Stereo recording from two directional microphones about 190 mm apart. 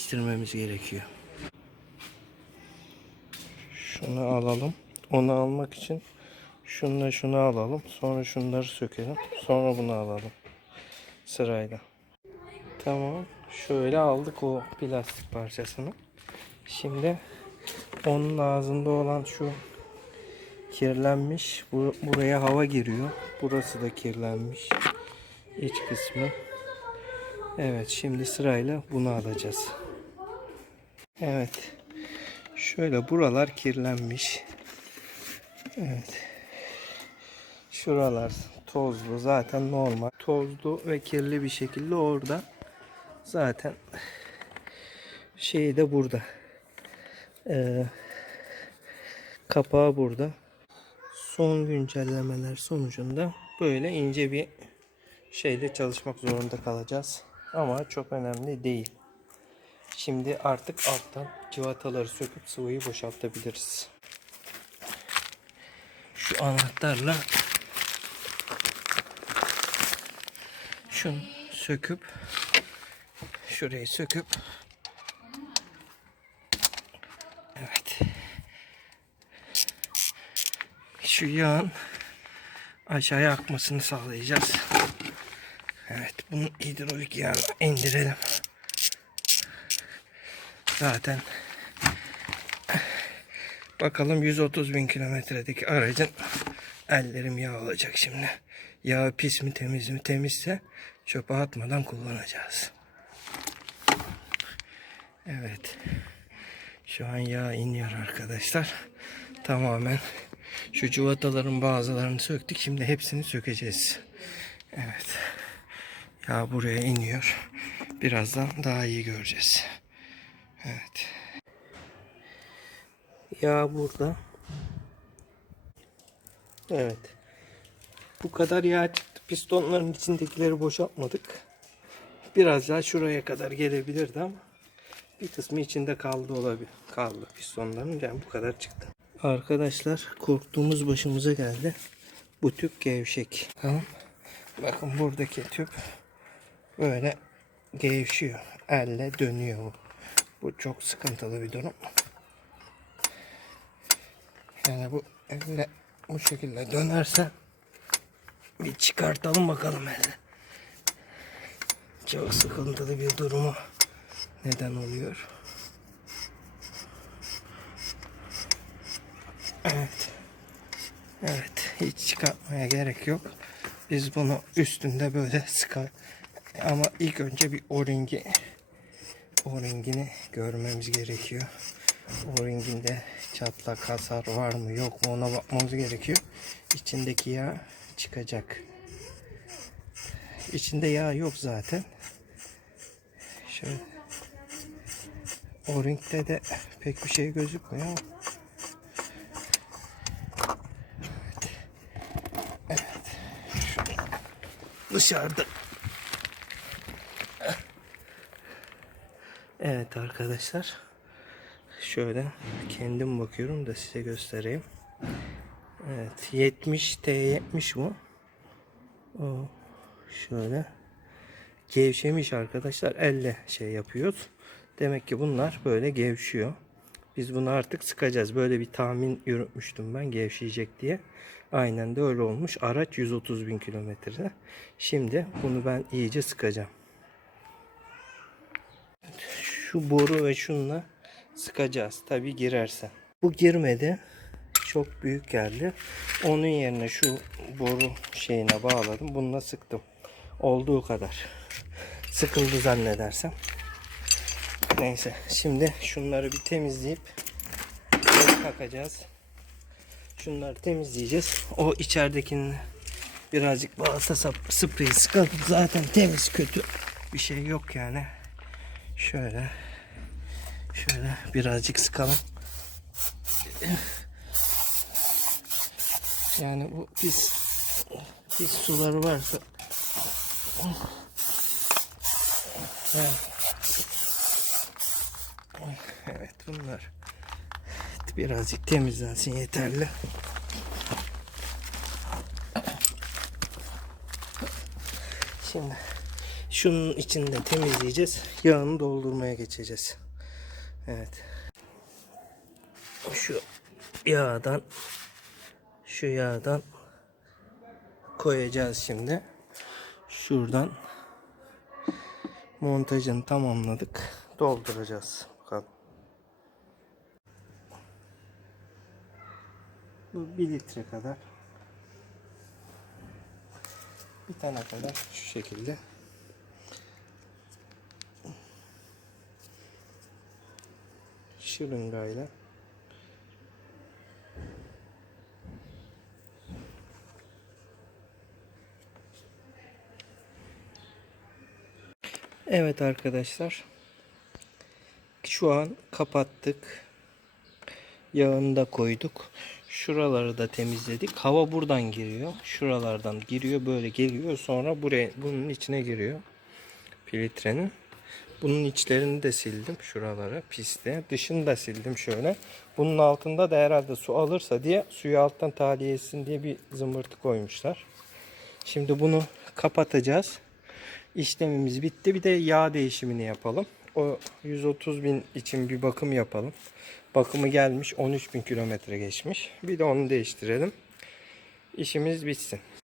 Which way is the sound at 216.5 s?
25° right (ahead or behind).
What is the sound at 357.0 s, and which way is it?
Speech, 5° right (ahead or behind).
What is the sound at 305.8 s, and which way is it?
Speech, 5° left (ahead or behind).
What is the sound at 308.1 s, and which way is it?
Speech, 15° left (ahead or behind).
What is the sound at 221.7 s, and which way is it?
Speech, 15° right (ahead or behind).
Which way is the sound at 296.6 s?
45° left (ahead or behind).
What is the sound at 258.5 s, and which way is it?
Speech, 10° right (ahead or behind).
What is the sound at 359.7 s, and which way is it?
Speech, 5° right (ahead or behind).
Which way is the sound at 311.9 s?
20° left (ahead or behind).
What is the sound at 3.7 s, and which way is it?
Speech, 5° right (ahead or behind).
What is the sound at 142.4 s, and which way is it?
Speech, 5° right (ahead or behind).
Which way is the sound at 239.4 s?
5° right (ahead or behind).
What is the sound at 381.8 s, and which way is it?
Speech, centre (ahead or behind).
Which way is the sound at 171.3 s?
5° right (ahead or behind).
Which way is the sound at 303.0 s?
10° left (ahead or behind).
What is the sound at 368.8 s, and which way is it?
Speech, 25° right (ahead or behind).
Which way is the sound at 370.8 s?
10° right (ahead or behind).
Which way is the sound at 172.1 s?
5° right (ahead or behind).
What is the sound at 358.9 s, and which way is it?
Speech, 20° right (ahead or behind).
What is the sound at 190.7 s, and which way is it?
Speech, 5° left (ahead or behind).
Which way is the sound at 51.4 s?
Centre (ahead or behind).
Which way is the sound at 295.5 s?
15° left (ahead or behind).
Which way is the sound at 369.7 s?
10° right (ahead or behind).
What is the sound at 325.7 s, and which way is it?
Speech, 25° left (ahead or behind).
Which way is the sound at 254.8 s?
5° right (ahead or behind).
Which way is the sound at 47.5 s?
Centre (ahead or behind).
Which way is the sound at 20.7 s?
15° left (ahead or behind).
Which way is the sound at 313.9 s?
20° left (ahead or behind).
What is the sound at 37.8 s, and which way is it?
Speech, 20° left (ahead or behind).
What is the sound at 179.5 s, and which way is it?
Speech, 10° left (ahead or behind).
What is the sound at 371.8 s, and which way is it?
Speech, 10° right (ahead or behind).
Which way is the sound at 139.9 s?
25° right (ahead or behind).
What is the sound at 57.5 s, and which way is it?
Speech, centre (ahead or behind).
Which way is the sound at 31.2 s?
5° left (ahead or behind).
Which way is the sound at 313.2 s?
40° left (ahead or behind).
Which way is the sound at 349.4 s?
5° right (ahead or behind).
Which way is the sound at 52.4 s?
15° right (ahead or behind).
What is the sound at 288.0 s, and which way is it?
Speech, 5° right (ahead or behind).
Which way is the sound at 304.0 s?
10° left (ahead or behind).